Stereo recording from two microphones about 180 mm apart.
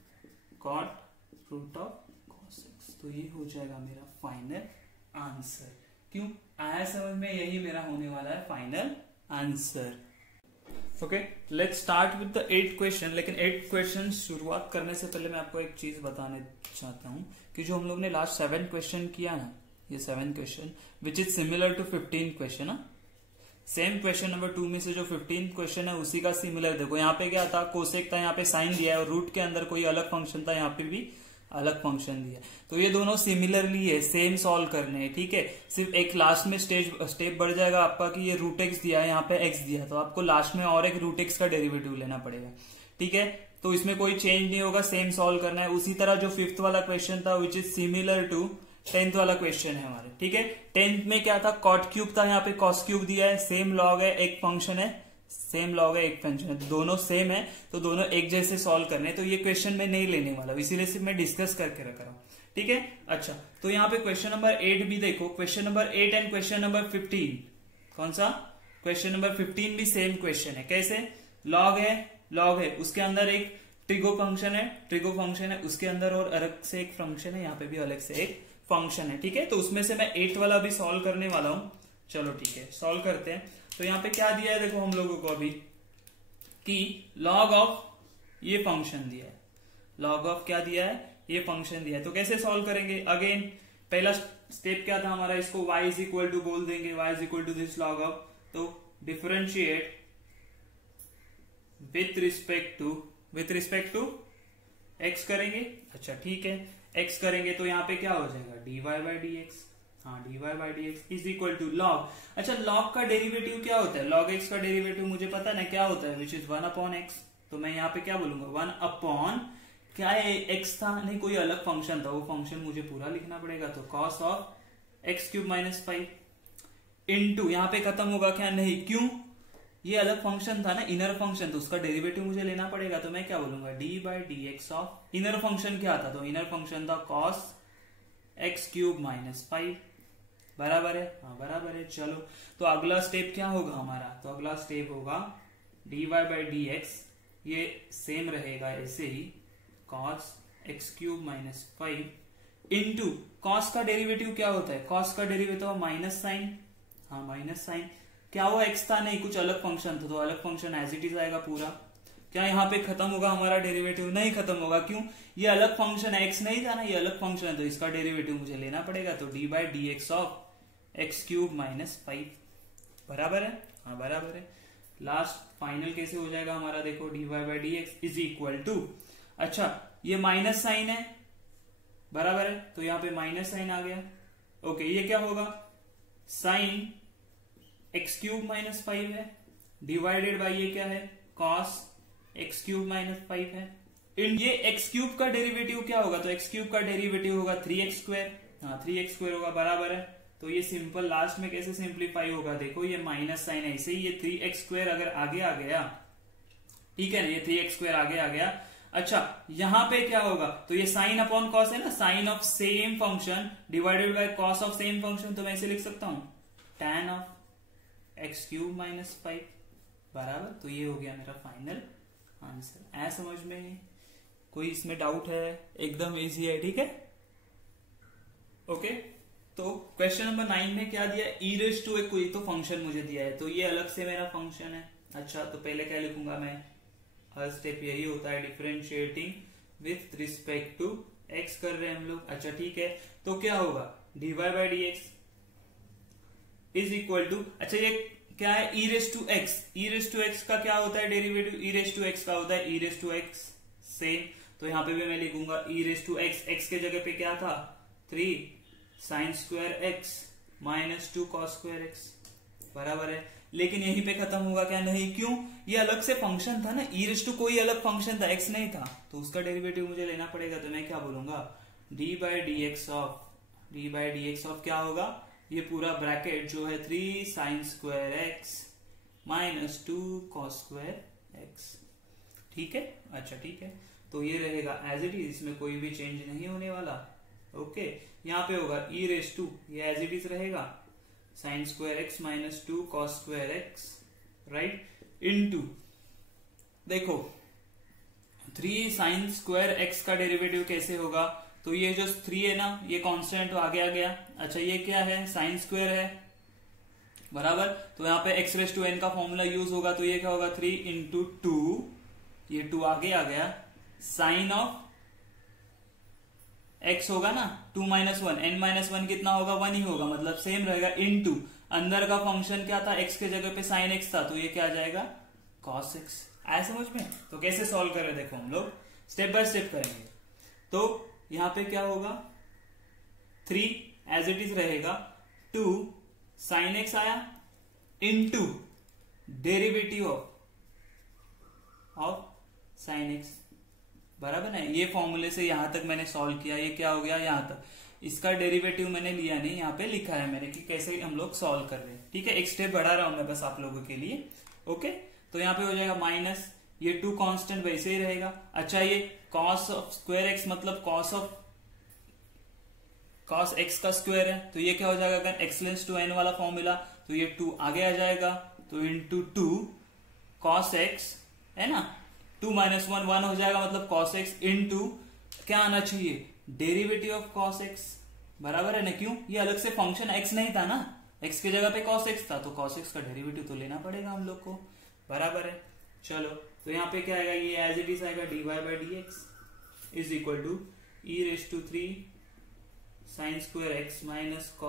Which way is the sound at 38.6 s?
25° right (ahead or behind).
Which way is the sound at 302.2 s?
35° right (ahead or behind).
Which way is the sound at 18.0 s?
35° right (ahead or behind).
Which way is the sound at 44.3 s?
45° right (ahead or behind).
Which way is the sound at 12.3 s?
40° right (ahead or behind).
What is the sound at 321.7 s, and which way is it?
A man's voice, 30° right (ahead or behind).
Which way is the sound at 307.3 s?
25° right (ahead or behind).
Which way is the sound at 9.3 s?
40° right (ahead or behind).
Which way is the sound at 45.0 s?
25° right (ahead or behind).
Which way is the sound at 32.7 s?
25° right (ahead or behind).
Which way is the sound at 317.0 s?
30° right (ahead or behind).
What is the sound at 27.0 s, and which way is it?
Speech, 25° right (ahead or behind).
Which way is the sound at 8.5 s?
50° right (ahead or behind).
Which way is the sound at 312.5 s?
25° right (ahead or behind).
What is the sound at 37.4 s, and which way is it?
Music, 45° right (ahead or behind).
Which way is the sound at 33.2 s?
45° right (ahead or behind).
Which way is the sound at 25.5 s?
40° right (ahead or behind).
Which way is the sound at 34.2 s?
30° right (ahead or behind).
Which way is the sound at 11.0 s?
25° right (ahead or behind).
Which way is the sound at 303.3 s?
30° right (ahead or behind).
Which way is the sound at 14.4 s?
35° right (ahead or behind).